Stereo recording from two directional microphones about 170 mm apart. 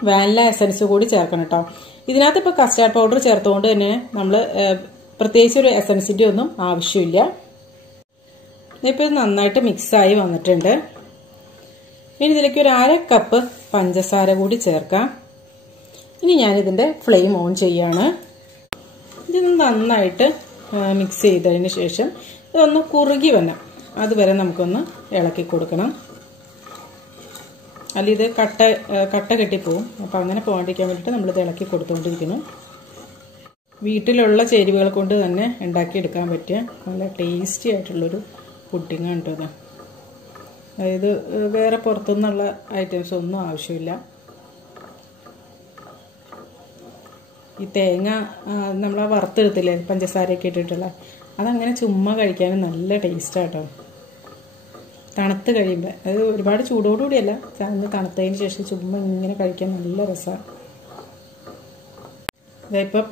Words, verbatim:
Vanilla essence കൂടി ചേർക്കണം കേട്ടോ. ഇതിനകത്ത് ഇപ്പോൾ കസ്റ്റാർഡ് പൗഡർ ചേർത്തുകൊണ്ട് തന്നെ നമ്മൾ പ്രത്യേകിച്ച് ഒരു എസൻസിൻ്റെ ഒന്നും ആവശ്യമില്ല. ഇതിപ്പോൾ നന്നായിട്ട് മിക്സായി വന്നിട്ടുണ്ട്. ഇനി ഇതിലേക്ക് ഒരു അര കപ്പ് പഞ്ചസാര കൂടി ചേർക്കാം. ഇനി ഞാനിതിൻ്റെ ഫ്ലെയിം ഓൺ ചെയ്യാണ്. ഇത് നന്നായിട്ട് മിക്സ് ചെയ്തതിന് ശേഷം ഇതൊന്ന് കുറുകി വരണം, അതുവരെ നമുക്കൊന്ന് ഇളക്കി കൊടുക്കണം. അല്ല ഇത് കട്ട കട്ട കെട്ടിപ്പോവും. അപ്പം അങ്ങനെ പോകാണ്ടിരിക്കാൻ വേണ്ടിയിട്ട് നമ്മളിത് ഇളക്കി കൊടുത്തുകൊണ്ടിരിക്കണം. വീട്ടിലുള്ള ചേരുവകൾ കൊണ്ട് തന്നെ ഉണ്ടാക്കിയെടുക്കാൻ പറ്റിയ നല്ല ടേസ്റ്റി ആയിട്ടുള്ളൊരു പുഡിങ്ങാണ് കേട്ടോ ഇത്. അതായത് വേറെ പുറത്തുനിന്നുള്ള ഐറ്റംസ് ഒന്നും ആവശ്യമില്ല. ഈ തേങ്ങ നമ്മൾ ആ വറുത്തെടുത്തില്ലേ പഞ്ചസാരയൊക്കെ ഇട്ടിട്ടുള്ള, അതങ്ങനെ ചുമ്മാ കഴിക്കാനും നല്ല ടേസ്റ്റാട്ടോ. തണുത്ത് കഴിയുമ്പോൾ അത് ഒരുപാട് ചൂടോടുകൂടിയല്ല, ഒന്ന് തണുത്തതിന് ശേഷം ചുമ്മാ ഇങ്ങനെ കഴിക്കാൻ നല്ല രസമാണ്. ഇതായിപ്പോൾ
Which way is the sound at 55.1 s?
55° left (ahead or behind).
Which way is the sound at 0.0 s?
30° left (ahead or behind).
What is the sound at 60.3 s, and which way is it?
Speech, 60° left (ahead or behind).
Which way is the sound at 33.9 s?
50° left (ahead or behind).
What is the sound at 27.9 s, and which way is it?
A woman's voice, 45° left (ahead or behind).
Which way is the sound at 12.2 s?
40° left (ahead or behind).